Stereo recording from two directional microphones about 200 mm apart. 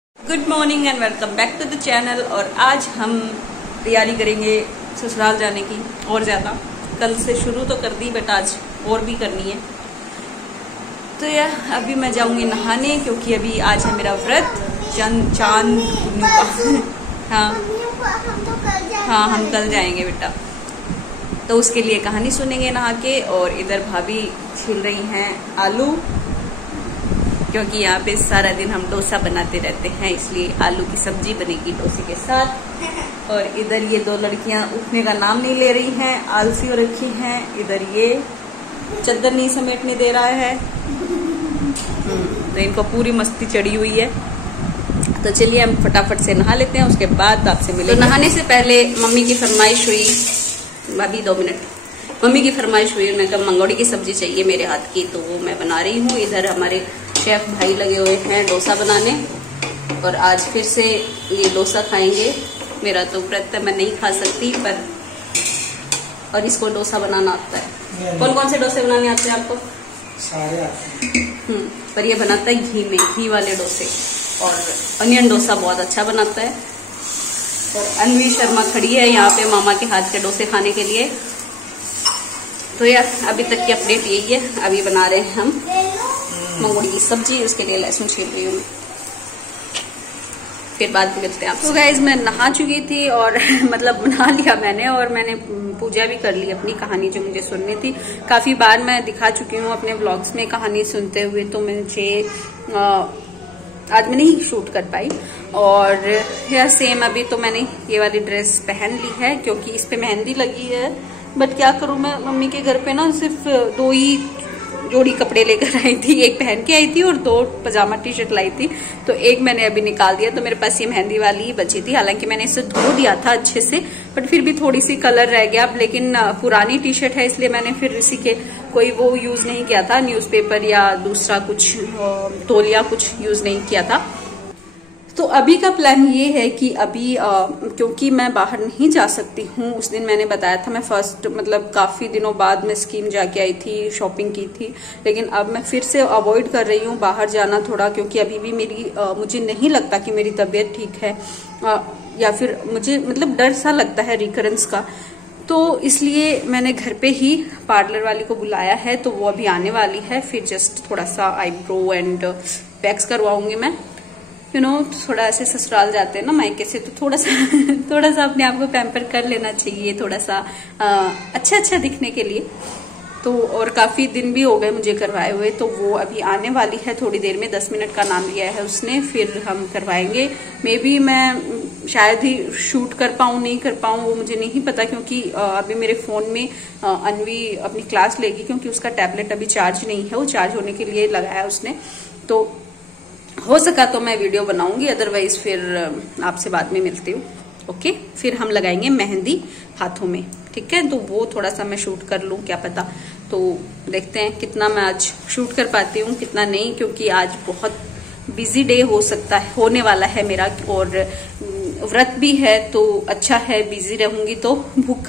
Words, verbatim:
Good morning and welcome back to the channel. और आज हम तैयारी करेंगे ससुराल जाने की और ज़्यादा। कल से शुरू तो कर दी बट आज और भी करनी है। तो यार अभी मैं जाऊंगी नहाने क्योंकि अभी आज है मेरा व्रत चंद चांद का। हाँ हाँ हम कल जाएंगे बेटा, तो उसके लिए कहानी सुनेंगे नहा के। और इधर भाभी छील रही हैं आलू क्योंकि यहाँ पे सारा दिन हम डोसा बनाते रहते हैं, इसलिए आलू की सब्जी बनेगी डोसे के साथ। और इधर ये दो लड़कियां उठने का नाम नहीं ले रही हैं, आलसी हो रखी हैं। इधर ये चद्दर नहीं समेटने दे रहा है, तो इनको पूरी मस्ती चढ़ी हुई है। तो चलिए हम फटाफट से नहा लेते हैं, उसके बाद आपसे मिलेंगे। तो नहाने से पहले मम्मी की फरमाइश हुई, भाभी दो मिनट, मम्मी की फरमाइश हुई, उन्होंने कहा मंगोड़ी की सब्जी चाहिए मेरे हाथ की, तो वो मैं बना रही हूँ। इधर हमारे शेफ भाई लगे हुए हैं डोसा बनाने, और आज फिर से ये डोसा खाएंगे। मेरा तो व्रत मैं नहीं खा सकती, पर और इसको डोसा बनाना आता है। कौन कौन से डोसे बनाने आते हैं आपको? सारे आते हैं, पर ये बनाता है घी में, घी वाले डोसे। और अनियन डोसा बहुत अच्छा बनाता है। और अनवी शर्मा खड़ी है यहाँ पे मामा के हाथ के डोसे खाने के लिए। तो यार अभी तक की अपडेट यही है। अभी बना रहे हैं हम मंगोड़ी की सब्जी, उसके लिए लहसुन छील रही हूँ, फिर बाद में मिलते हैं आपसे। तो गाइस मैं नहा चुकी थी और मतलब बना लिया मैंने, और मैंने पूजा भी कर ली अपनी कहानी जो मुझे सुननी थी। काफी बार मैं दिखा चुकी हूँ अपने व्लॉग्स में कहानी सुनते हुए, तो मुझे आज मैं नहीं शूट कर पाई। और यार सेम अभी तो मैंने ये वाली ड्रेस पहन ली है क्योंकि इस पे मेहंदी लगी है। बट क्या करूँ मैं, मम्मी के घर पे ना सिर्फ दो ही जोड़ी कपड़े लेकर आई थी, एक पहन के आई थी और दो पजामा टी शर्ट लाई थी, तो एक मैंने अभी निकाल दिया। तो मेरे पास ये मेहंदी वाली ही बची थी, हालांकि मैंने इसे धो दिया था अच्छे से, बट फिर भी थोड़ी सी कलर रह गया। लेकिन पुरानी टी शर्ट है इसलिए मैंने फिर इसी के कोई वो यूज नहीं किया था, न्यूज़पेपर या दूसरा कुछ तौलिया कुछ यूज नहीं किया था। तो अभी का प्लान ये है कि अभी आ, क्योंकि मैं बाहर नहीं जा सकती हूँ, उस दिन मैंने बताया था मैं फर्स्ट मतलब काफ़ी दिनों बाद मैं स्कीम जाके आई थी, शॉपिंग की थी, लेकिन अब मैं फिर से अवॉइड कर रही हूँ बाहर जाना थोड़ा, क्योंकि अभी भी मेरी आ, मुझे नहीं लगता कि मेरी तबीयत ठीक है, आ, या फिर मुझे मतलब डर सा लगता है रिकरेंस का। तो इसलिए मैंने घर पे ही पार्लर वाली को बुलाया है, तो वो अभी आने वाली है। फिर जस्ट थोड़ा सा आईब्रो एंड वैक्स करवाऊंगी मैं, यू नो थोड़ा ऐसे ससुराल जाते हैं ना मायके से, तो थोड़ा सा थोड़ा सा अपने आप को पैम्पर कर लेना चाहिए, थोड़ा सा आ, अच्छा अच्छा दिखने के लिए। तो और काफी दिन भी हो गए मुझे करवाए हुए, तो वो अभी आने वाली है थोड़ी देर में, दस मिनट का नाम लिया है उसने, फिर हम करवाएंगे। मे बी मैं शायद ही शूट कर पाऊँ नहीं कर पाऊँ, वो मुझे नहीं पता, क्योंकि अभी मेरे फोन में अनवी अपनी क्लास लेगी, क्योंकि उसका टैबलेट अभी चार्ज नहीं है, वो चार्ज होने के लिए लगाया उसने। तो हो सका तो मैं वीडियो बनाऊंगी, अदरवाइज फिर आपसे बाद में मिलती हूँ। ओके, फिर हम लगाएंगे मेहंदी हाथों में, ठीक है? तो वो थोड़ा सा मैं शूट कर लूँ, क्या पता। तो देखते हैं कितना मैं आज शूट कर पाती हूँ, कितना नहीं, क्योंकि आज बहुत बिजी डे हो सकता है, होने वाला है मेरा, और व्रत भी है, तो अच्छा है बिजी रहूंगी तो भूख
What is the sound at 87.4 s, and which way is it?
A woman's voice, 15° left (ahead or behind).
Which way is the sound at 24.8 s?
15° left (ahead or behind).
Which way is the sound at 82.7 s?
Centre (ahead or behind).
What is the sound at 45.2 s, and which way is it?
A woman's voice, 5° right (ahead or behind).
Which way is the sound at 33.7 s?
15° left (ahead or behind).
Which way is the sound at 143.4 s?
5° right (ahead or behind).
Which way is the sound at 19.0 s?
5° right (ahead or behind).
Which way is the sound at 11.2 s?
Centre (ahead or behind).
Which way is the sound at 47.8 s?
5° right (ahead or behind).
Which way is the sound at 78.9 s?
5° left (ahead or behind).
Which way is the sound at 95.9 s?
10° right (ahead or behind).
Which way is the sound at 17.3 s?
5° right (ahead or behind).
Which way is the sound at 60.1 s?
20° left (ahead or behind).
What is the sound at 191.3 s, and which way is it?
Speech, 5° right (ahead or behind).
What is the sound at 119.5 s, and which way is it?
A woman's voice, 5° right (ahead or behind).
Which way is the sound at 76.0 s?
5° left (ahead or behind).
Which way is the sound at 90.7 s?
Centre (ahead or behind).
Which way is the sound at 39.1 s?
25° left (ahead or behind).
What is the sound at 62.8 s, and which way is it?
A woman's voice, centre (ahead or behind).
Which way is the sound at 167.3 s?
5° right (ahead or behind).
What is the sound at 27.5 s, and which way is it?
A woman's voice, 5° right (ahead or behind).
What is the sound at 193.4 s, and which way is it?
A woman's voice, 5° right (ahead or behind).